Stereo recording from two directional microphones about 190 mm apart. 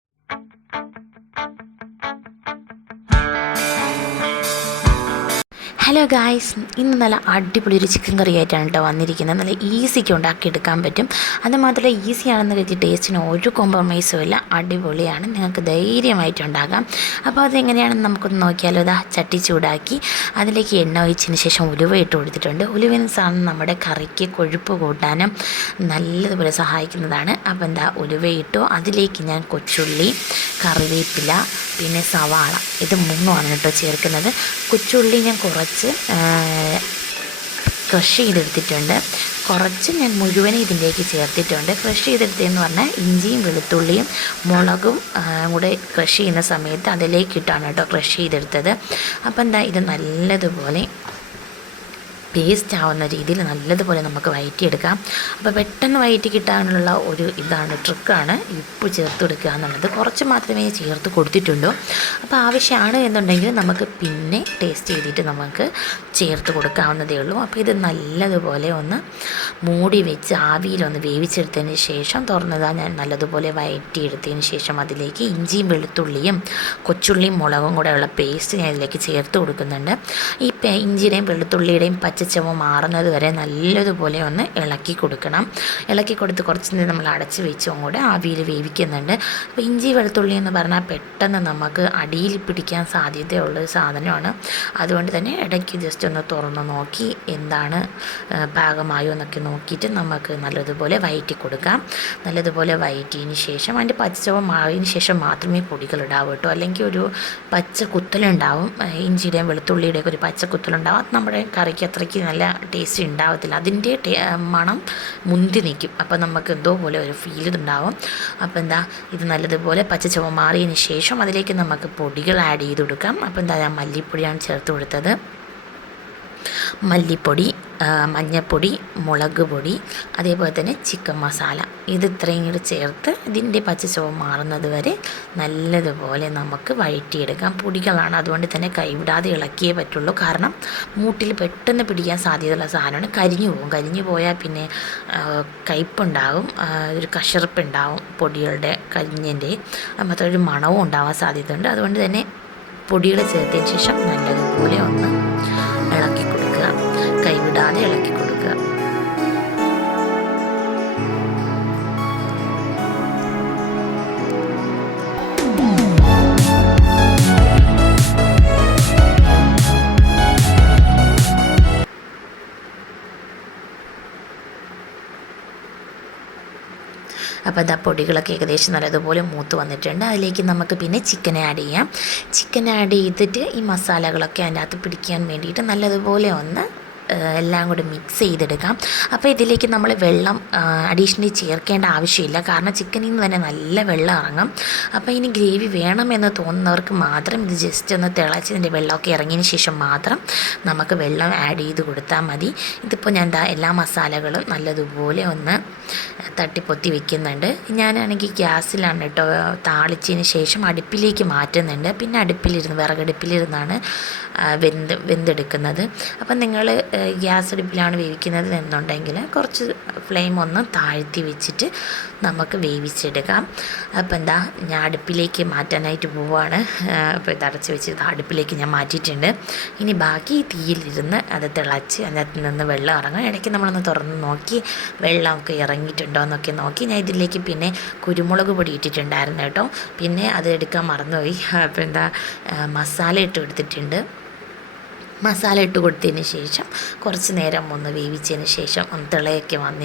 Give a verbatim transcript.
Hello guys, ഇന്ന് നല്ല അടിപൊളി ഒരു ചിക്കൻ കറി ആയിട്ടാണ് കേട്ടോ വന്നിരിക്കുന്നത്. നല്ല ഈസിക്ക് ഉണ്ടാക്കിയെടുക്കാൻ പറ്റും. അത് മാത്രമല്ല ഈസിയാണെന്ന് കഴിച്ച് ടേസ്റ്റിന് ഒരു കോംപ്രമൈസും ഇല്ല. അടിപൊളിയാണ്, നിങ്ങൾക്ക് ധൈര്യമായിട്ട് ഉണ്ടാകാം. അപ്പോൾ അതെങ്ങനെയാണെന്ന് നമുക്കൊന്ന് നോക്കിയാലോ. ഇതാ ചട്ടി ചൂടാക്കി അതിലേക്ക് എണ്ണ ഒഴിച്ചതിന് ശേഷം ഉലുവ ഇട്ട് കൊടുത്തിട്ടുണ്ട്. ഉലുവിന് സാധനം നമ്മുടെ കറിക്ക് കൊഴുപ്പ് കൂട്ടാനും നല്ലതുപോലെ സഹായിക്കുന്നതാണ്. അപ്പോൾ എന്താ ഉലുവ ഇട്ടു. അതിലേക്ക് ഞാൻ കൊച്ചുള്ളി, കറിവേപ്പില, പിന്നെ സവാള, ഇത് മൂന്നുമാണ് കേട്ടോ ചേർക്കുന്നത്. കൊച്ചുള്ളി ഞാൻ കുറച്ച് ക്രഷ് ചെയ്തെടുത്തിട്ടുണ്ട്. കുറച്ച് ഞാൻ മുഴുവൻ ഇതിലേക്ക് ചേർത്തിട്ടുണ്ട്. ക്രഷ് ചെയ്തെടുത്തതെന്ന് പറഞ്ഞാൽ ഇഞ്ചിയും വെളുത്തുള്ളിയും മുളകും കൂടെ ക്രഷ് ചെയ്യുന്ന സമയത്ത് അതിലേക്കിട്ടാണ് കേട്ടോ ക്രഷ് ചെയ്തെടുത്തത്. അപ്പോൾ എന്താ ഇത് നല്ലതുപോലെ പേസ്റ്റ് ആവുന്ന രീതിയിൽ നല്ലതുപോലെ നമുക്ക് വഴറ്റിയെടുക്കാം. അപ്പോൾ പെട്ടെന്ന് വഴറ്റി കിട്ടാനുള്ള ഒരു ഇതാണ് ട്രിക്കാണ് ഉപ്പ് ചേർത്ത് കൊടുക്കുക എന്നുള്ളത്. കുറച്ച് മാത്രമേ ചേർത്ത് കൊടുത്തിട്ടുള്ളൂ. അപ്പോൾ ആവശ്യമാണ് എന്നുണ്ടെങ്കിൽ നമുക്ക് പിന്നെ ടേസ്റ്റ് ചെയ്തിട്ട് നമുക്ക് ചേർത്ത് കൊടുക്കാവുന്നതേ ഉള്ളൂ. അപ്പോൾ ഇത് നല്ലതുപോലെ ഒന്ന് മൂടി വെച്ച് ആവിയിലൊന്ന് വേവിച്ചെടുത്തതിന് ശേഷം തുറന്നതാണ് ഞാൻ നല്ലതുപോലെ വഴറ്റിയെടുത്തതിന് ശേഷം അതിലേക്ക് ഇഞ്ചിയും വെളുത്തുള്ളിയും കൊച്ചുള്ളിയും മുളകും കൂടെ ഉള്ള പേസ്റ്റ് ഞാൻ ഇതിലേക്ക് ചേർത്ത് കൊടുക്കുന്നുണ്ട്. ഈ ഇഞ്ചിയുടെയും വെളുത്തുള്ളിയുടെയും പച്ചച്ചവ മാറുന്നത് വരെ നല്ലതുപോലെ ഒന്ന് ഇളക്കി കൊടുക്കണം. ഇളക്കി കൊടുത്ത് കുറച്ച് നേരം നമ്മൾ അടച്ച് വെച്ചും കൂടെ ആവിയിൽ വേവിക്കുന്നുണ്ട്. അപ്പോൾ ഇഞ്ചി വെളുത്തുള്ളി എന്ന് പറഞ്ഞാൽ പെട്ടെന്ന് നമുക്ക് അടിയിൽ പിടിക്കാൻ സാധ്യതയുള്ള സാധനമാണ്. അതുകൊണ്ട് തന്നെ ഇടയ്ക്ക് ജസ്റ്റ് ഒന്ന് തുറന്ന് നോക്കി എന്താണ് പാകമായോ എന്നൊക്കെ നോക്കിയിട്ട് നമുക്ക് നല്ലതുപോലെ വഴറ്റി കൊടുക്കാം. നല്ലതുപോലെ വഴറ്റിയതിന് ശേഷം അതിൻ്റെ പച്ചച്ചവ മാറിയതിന് ശേഷം മാത്രമേ പൊടികൾ ഇടാവൂ കേട്ടോ. അല്ലെങ്കിൽ ഒരു പച്ച കുത്തലുണ്ടാവും, ഇഞ്ചിയുടെയും വെളുത്തുള്ളിയുടെയൊക്കെ ഒരു പച്ച കുത്തലുണ്ടാവും. അത് നമ്മുടെ കറിക്ക് അത്രയ്ക്ക് നല്ല ടേസ്റ്റ് ഉണ്ടാവത്തില്ല. അതിൻ്റെ മണം മുന്തി നിൽക്കും. അപ്പോൾ നമുക്ക് എന്തോ പോലെ ഒരു ഫീൽ ഇതുണ്ടാവും. അപ്പോൾ എന്താ ഇത് നല്ലതുപോലെ പച്ചച്ചവ മാറിയതിന് ശേഷം അതിലേക്ക് നമുക്ക് പൊടികൾ ആഡ് ചെയ്ത് കൊടുക്കാം. അപ്പോൾ എന്താ ഞാൻ മല്ലിപ്പൊടിയാണ് ചേർത്ത് കൊടുത്തത്. മല്ലിപ്പൊടി, മഞ്ഞൾപ്പൊടി, മുളക് പൊടി, അതേപോലെ തന്നെ ചിക്കൻ മസാല, ഇത് ഇത്രയും കൂടി ചേർത്ത് ഇതിൻ്റെ പച്ചച്ചവ മാറുന്നത് വരെ നല്ലതുപോലെ നമുക്ക് വഴറ്റിയെടുക്കാം. പൊടികളാണ്, അതുകൊണ്ട് തന്നെ കൈവിടാതെ ഇളക്കിയേ പറ്റുള്ളൂ. കാരണം മൂട്ടിൽ പെട്ടെന്ന് പിടിക്കാൻ സാധ്യതയുള്ള സാധനമാണ്. കരിഞ്ഞു പോകും. കരിഞ്ഞു പോയാൽ പിന്നെ കയ്പുണ്ടാകും, ഒരു കശർപ്പുണ്ടാവും പൊടികളുടെ കരിഞ്ഞിൻ്റെ. അപ്പോൾ ഒരു മണവും ഉണ്ടാവാൻ സാധ്യതയുണ്ട്. അതുകൊണ്ട് തന്നെ പൊടികൾ ചേർത്തതിന് ശേഷം നല്ലതുപോലെ ഒന്ന് ഇളക്കി കൊടുക്കുക, കൈവിടാതെ ഇളക്കി കൊടുക്കുക. അപ്പോൾ ഇതാ പൊടികളൊക്കെ ഏകദേശം നല്ലതുപോലെ മൂത്ത് വന്നിട്ടുണ്ട്. അതിലേക്ക് നമുക്ക് പിന്നെ ചിക്കൻ ആഡ് ചെയ്യാം. ചിക്കൻ ആഡ് ചെയ്തിട്ട് ഈ മസാലകളൊക്കെ അതിൻ്റെ അകത്ത് പിടിക്കാൻ വേണ്ടിയിട്ട് നല്ലതുപോലെ ഒന്ന് എല്ലാം കൂടി മിക്സ് ചെയ്തെടുക്കാം. അപ്പോൾ ഇതിലേക്ക് നമ്മൾ വെള്ളം അഡീഷണലി ചേർക്കേണ്ട ആവശ്യമില്ല. കാരണം ചിക്കനിൽ നിന്ന് തന്നെ നല്ല വെള്ളം ഇറങ്ങും. അപ്പോൾ ഇനി ഗ്രേവി വേണമെന്ന് തോന്നുന്നവർക്ക് മാത്രം ഇത് ജസ്റ്റ് ഒന്ന് തിളച്ച് ഇതിൻ്റെ വെള്ളമൊക്കെ ഇറങ്ങിയതിന് ശേഷം മാത്രം നമുക്ക് വെള്ളം ആഡ് ചെയ്ത് കൊടുത്താൽ മതി. ഇതിപ്പോൾ ഞാൻ എന്താ എല്ലാ മസാലകളും നല്ലതുപോലെ ഒന്ന് തട്ടിപ്പൊത്തി വെക്കുന്നുണ്ട്. ഞാനാണെങ്കിൽ ഗ്യാസിലാണ് കേട്ടോ താളിച്ചതിന് ശേഷം അടുപ്പിലേക്ക് മാറ്റുന്നുണ്ട്. പിന്നെ അടുപ്പിലിരുന്ന് വിറകടുപ്പിലിരുന്നാണ് വെന്ത് വെന്തെടുക്കുന്നത്. അപ്പം നിങ്ങൾ ഗ്യാസ് അടുപ്പിലാണ് വേവിക്കുന്നത് എന്നുണ്ടെങ്കിൽ കുറച്ച് ഫ്ലെയിം ഒന്ന് താഴ്ത്തി വെച്ചിട്ട് നമുക്ക് വേവിച്ചെടുക്കാം. അപ്പോൾ എന്താ ഞാൻ അടുപ്പിലേക്ക് മാറ്റാനായിട്ട് പോവുകയാണ്. അപ്പോൾ ഇത് അടച്ച് വെച്ച് അടുപ്പിലേക്ക് ഞാൻ മാറ്റിയിട്ടുണ്ട്. ഇനി ബാക്കി തീയിലിരുന്ന് അത് തിളച്ച് അതിനകത്ത് നിന്ന് വെള്ളം ഇറങ്ങും. ഇടയ്ക്ക് നമ്മളൊന്ന് തുറന്ന് നോക്കി വെള്ളമൊക്കെ ഇറങ്ങിയിട്ടുണ്ടോ എന്നൊക്കെ നോക്കി. ഞാൻ ഇതിലേക്ക് പിന്നെ കുരുമുളക് പൊടി ഇട്ടിട്ടുണ്ടായിരുന്നു കേട്ടോ. പിന്നെ അത് എടുക്കാൻ മറന്നുപോയി. അപ്പോൾ എന്താ മസാല ഇട്ട് കൊടുത്തിട്ടുണ്ട്. മസാല ഇട്ട് കൊടുത്തതിന് ശേഷം കുറച്ച് നേരം ഒന്ന് വേവിച്ചതിന് ശേഷം ഒന്ന് തിളയൊക്കെ വന്ന്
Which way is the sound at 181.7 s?
40° left (ahead or behind).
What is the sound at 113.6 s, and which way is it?
A woman's voice, 45° left (ahead or behind).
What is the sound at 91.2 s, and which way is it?
Speech, 40° left (ahead or behind).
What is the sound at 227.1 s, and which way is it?
Speech, 40° left (ahead or behind).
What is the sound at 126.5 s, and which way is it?
A woman's voice, 50° left (ahead or behind).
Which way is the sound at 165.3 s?
Centre (ahead or behind).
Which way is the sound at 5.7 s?
45° left (ahead or behind).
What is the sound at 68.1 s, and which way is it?
A woman's voice, 40° left (ahead or behind).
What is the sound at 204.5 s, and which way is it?
A woman's voice, 45° left (ahead or behind).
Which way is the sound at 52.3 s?
45° left (ahead or behind).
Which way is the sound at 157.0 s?
50° left (ahead or behind).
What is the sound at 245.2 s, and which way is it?
Speech, 40° left (ahead or behind).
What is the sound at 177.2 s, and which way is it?
Speech, 40° left (ahead or behind).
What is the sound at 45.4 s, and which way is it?
Speech, 40° left (ahead or behind).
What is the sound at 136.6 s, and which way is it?
Speech, 45° left (ahead or behind).